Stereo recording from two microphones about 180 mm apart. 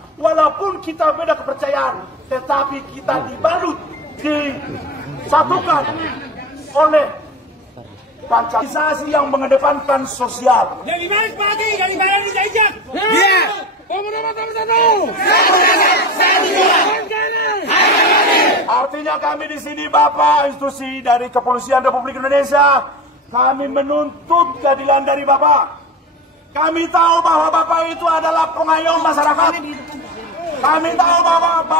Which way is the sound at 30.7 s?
10° left (ahead or behind).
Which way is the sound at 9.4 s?
5° left (ahead or behind).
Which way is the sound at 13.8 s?
50° left (ahead or behind).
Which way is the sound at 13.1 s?
65° left (ahead or behind).